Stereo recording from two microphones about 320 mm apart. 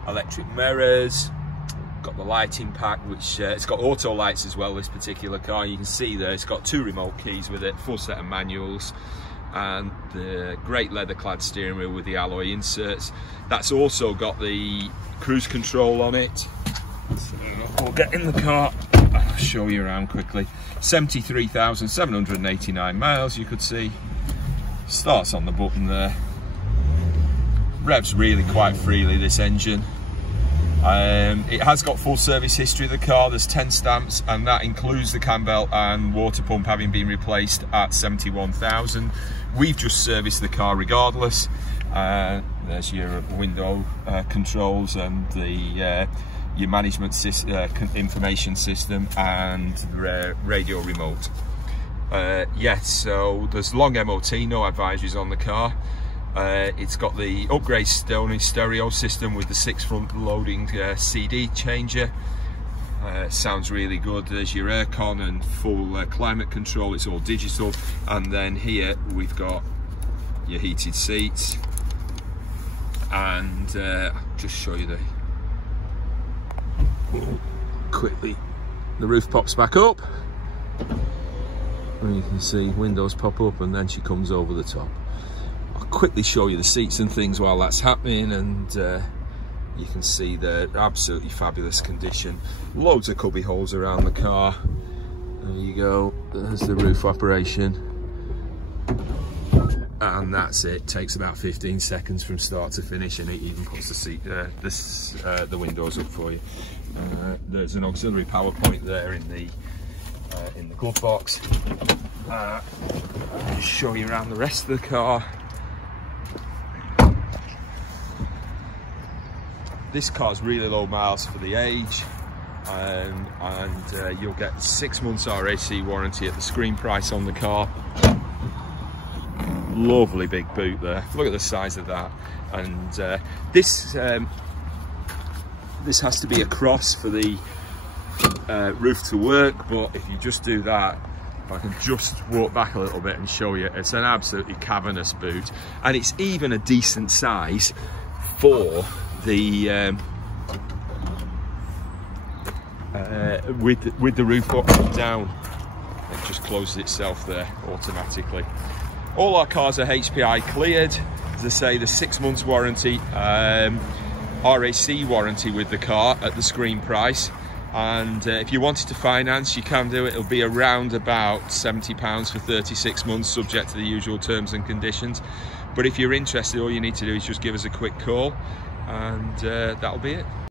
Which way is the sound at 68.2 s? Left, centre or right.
Centre.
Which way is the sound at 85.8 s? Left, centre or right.
Centre.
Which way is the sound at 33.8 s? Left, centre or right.
Centre.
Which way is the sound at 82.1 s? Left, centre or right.
Centre.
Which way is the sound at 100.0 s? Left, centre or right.
Centre.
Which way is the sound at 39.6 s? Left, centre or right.
Right.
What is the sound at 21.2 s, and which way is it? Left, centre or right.
Speech, centre.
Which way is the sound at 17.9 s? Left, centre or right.
Centre.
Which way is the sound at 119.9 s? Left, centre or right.
Centre.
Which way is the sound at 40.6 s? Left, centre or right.
Centre.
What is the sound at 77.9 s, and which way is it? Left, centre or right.
Speech, centre.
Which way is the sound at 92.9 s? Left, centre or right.
Centre.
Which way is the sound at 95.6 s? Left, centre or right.
Centre.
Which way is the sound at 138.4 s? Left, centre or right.
Centre.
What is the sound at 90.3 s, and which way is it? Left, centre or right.
Speech, centre.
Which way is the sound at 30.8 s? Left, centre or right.
Centre.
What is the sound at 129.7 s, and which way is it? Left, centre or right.
Speech, centre.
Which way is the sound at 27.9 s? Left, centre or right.
Centre.